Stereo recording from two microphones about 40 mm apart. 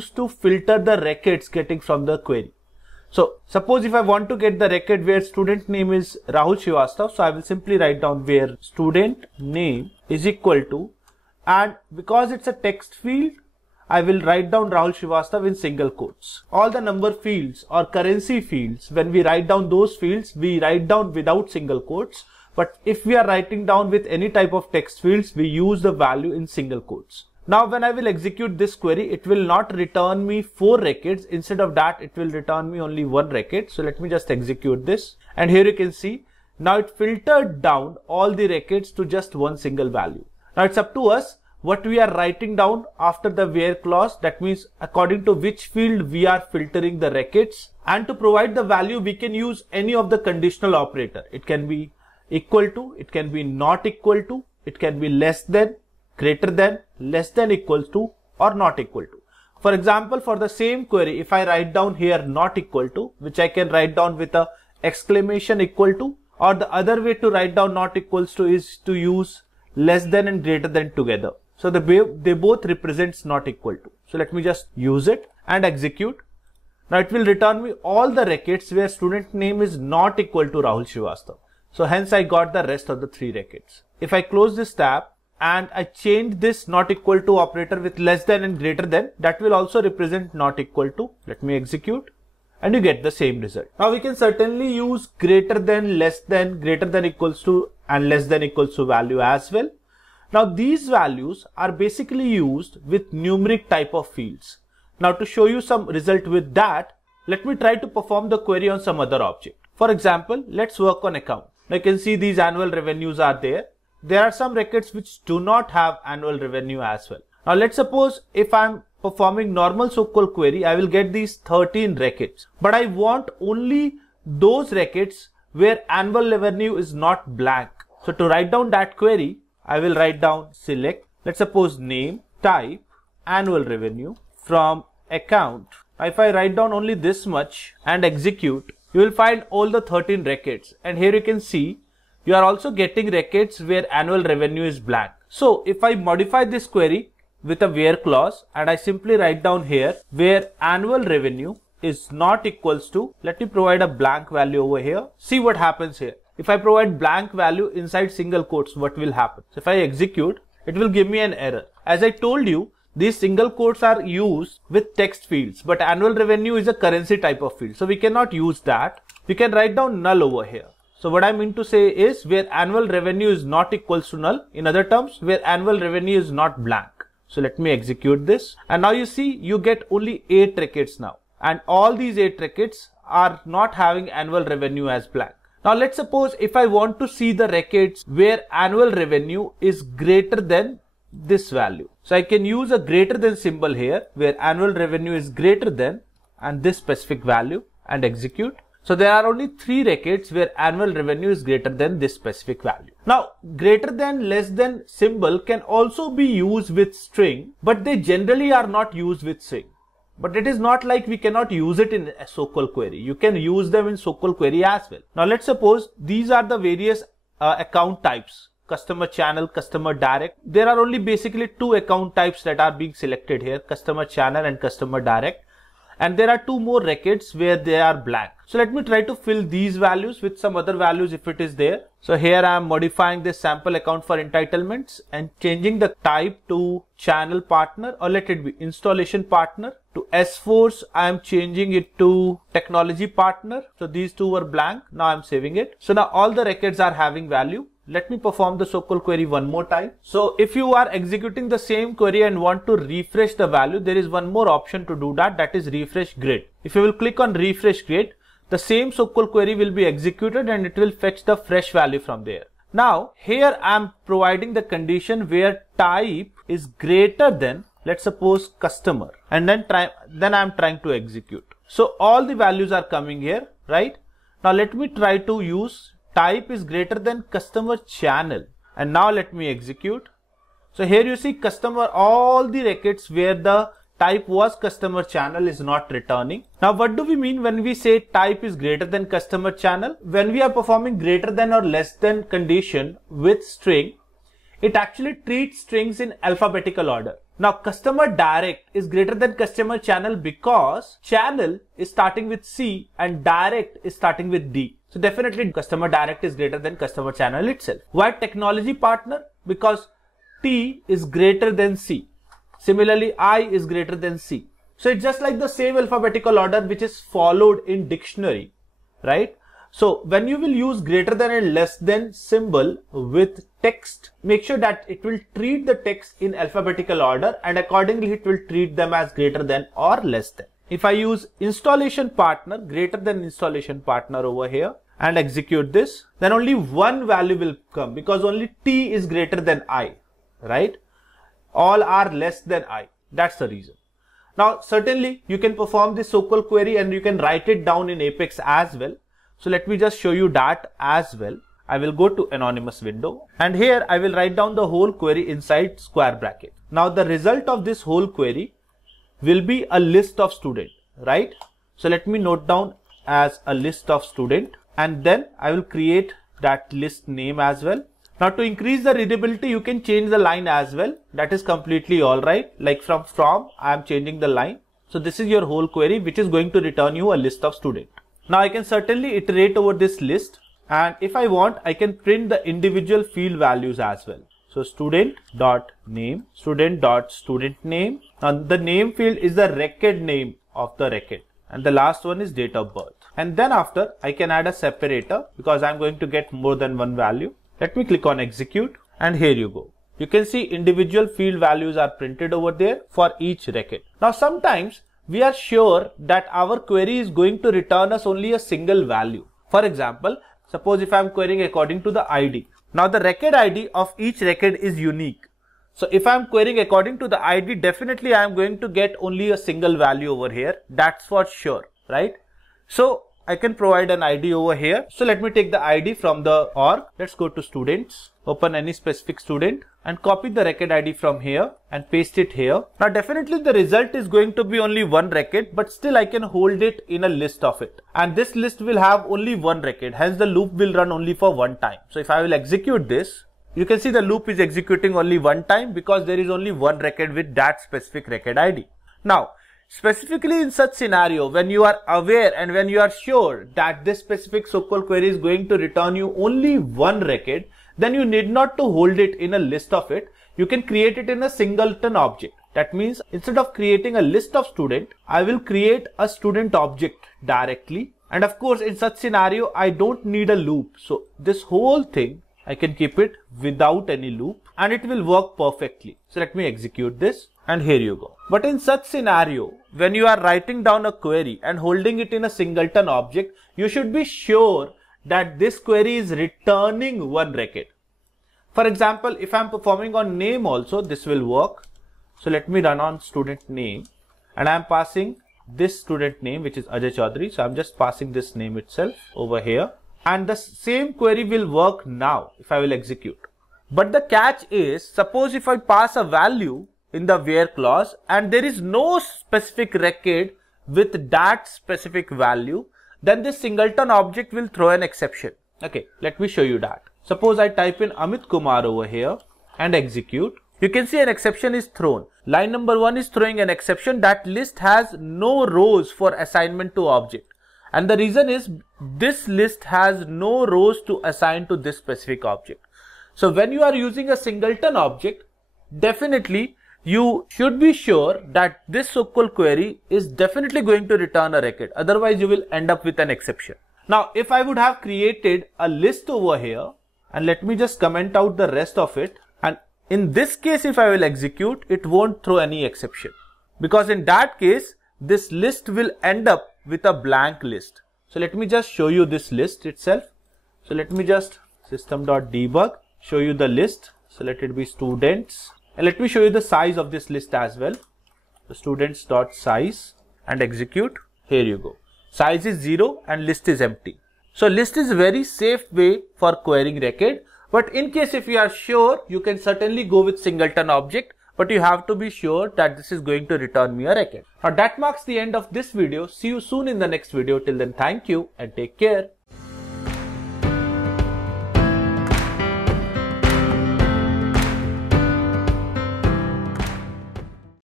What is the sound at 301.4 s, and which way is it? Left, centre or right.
Speech, centre.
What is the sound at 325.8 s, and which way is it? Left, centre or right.
Speech, right.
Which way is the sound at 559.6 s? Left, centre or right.
Centre.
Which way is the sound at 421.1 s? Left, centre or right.
Left.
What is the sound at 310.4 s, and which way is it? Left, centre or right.
Speech, right.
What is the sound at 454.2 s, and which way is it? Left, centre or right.
Speech, right.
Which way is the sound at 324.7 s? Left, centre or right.
Right.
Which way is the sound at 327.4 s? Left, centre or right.
Right.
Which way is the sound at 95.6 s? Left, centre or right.
Right.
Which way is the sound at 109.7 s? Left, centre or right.
Centre.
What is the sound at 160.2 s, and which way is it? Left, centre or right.
Speech, centre.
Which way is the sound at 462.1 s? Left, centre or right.
Centre.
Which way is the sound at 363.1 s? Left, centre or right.
Right.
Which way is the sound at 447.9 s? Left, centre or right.
Left.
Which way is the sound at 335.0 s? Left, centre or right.
Centre.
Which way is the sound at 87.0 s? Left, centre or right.
Right.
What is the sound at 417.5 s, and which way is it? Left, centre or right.
Speech, centre.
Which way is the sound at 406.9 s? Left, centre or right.
Centre.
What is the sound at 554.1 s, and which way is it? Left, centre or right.
Speech, centre.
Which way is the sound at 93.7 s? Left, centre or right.
Right.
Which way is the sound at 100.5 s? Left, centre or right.
Centre.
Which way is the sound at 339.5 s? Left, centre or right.
Right.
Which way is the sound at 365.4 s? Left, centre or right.
Right.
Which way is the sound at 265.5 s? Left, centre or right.
Centre.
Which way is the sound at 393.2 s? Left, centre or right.
Right.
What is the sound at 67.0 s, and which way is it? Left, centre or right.
Speech, right.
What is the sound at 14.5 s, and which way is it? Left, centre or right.
Speech, right.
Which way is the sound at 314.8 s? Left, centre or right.
Right.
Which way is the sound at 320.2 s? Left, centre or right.
Right.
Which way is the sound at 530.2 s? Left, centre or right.
Left.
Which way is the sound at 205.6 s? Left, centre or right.
Right.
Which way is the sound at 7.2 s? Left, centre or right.
Right.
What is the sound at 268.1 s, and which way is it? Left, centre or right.
Speech, right.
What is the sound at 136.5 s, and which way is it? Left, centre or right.
Speech, centre.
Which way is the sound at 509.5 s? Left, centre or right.
Centre.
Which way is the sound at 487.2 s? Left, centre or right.
Centre.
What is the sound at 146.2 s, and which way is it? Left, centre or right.
Speech, right.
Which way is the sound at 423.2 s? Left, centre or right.
Centre.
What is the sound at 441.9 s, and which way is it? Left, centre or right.
Speech, centre.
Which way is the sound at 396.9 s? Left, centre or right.
Centre.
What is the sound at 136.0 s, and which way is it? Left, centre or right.
Speech, right.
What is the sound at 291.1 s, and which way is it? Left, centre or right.
Speech, right.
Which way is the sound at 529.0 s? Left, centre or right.
Left.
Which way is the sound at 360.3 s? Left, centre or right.
Centre.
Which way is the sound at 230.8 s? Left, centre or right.
Centre.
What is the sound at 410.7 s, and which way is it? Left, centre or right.
Speech, right.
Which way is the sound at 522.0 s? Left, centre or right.
Centre.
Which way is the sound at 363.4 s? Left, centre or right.
Centre.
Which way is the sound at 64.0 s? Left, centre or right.
Right.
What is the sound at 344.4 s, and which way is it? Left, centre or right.
A man's voice, right.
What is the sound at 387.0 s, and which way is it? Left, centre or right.
Speech, right.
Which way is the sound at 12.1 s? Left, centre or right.
Right.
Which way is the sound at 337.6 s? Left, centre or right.
Right.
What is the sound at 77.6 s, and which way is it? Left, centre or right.
Speech, centre.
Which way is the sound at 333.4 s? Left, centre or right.
Centre.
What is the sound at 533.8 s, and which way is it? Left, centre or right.
Speech, right.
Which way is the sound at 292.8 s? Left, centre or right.
Centre.